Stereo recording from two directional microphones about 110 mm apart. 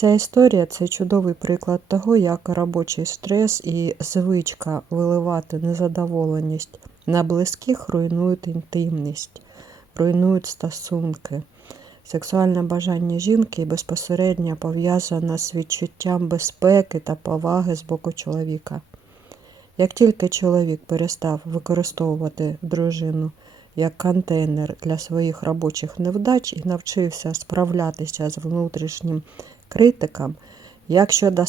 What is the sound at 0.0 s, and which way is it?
Speech, 30° right (ahead or behind).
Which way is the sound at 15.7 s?
30° right (ahead or behind).